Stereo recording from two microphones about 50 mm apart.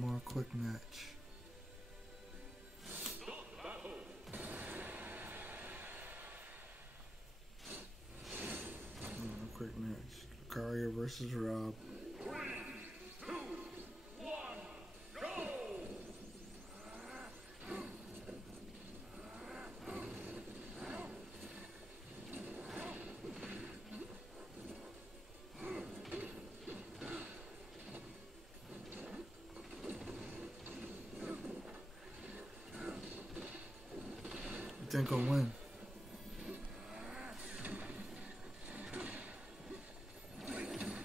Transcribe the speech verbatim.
More quick match. More quick match. Lucario versus Rob. I think I'll win.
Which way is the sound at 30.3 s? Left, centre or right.
Right.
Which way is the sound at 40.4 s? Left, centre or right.
Centre.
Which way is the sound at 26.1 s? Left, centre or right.
Right.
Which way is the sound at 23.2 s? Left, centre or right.
Centre.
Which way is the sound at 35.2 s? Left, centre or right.
Centre.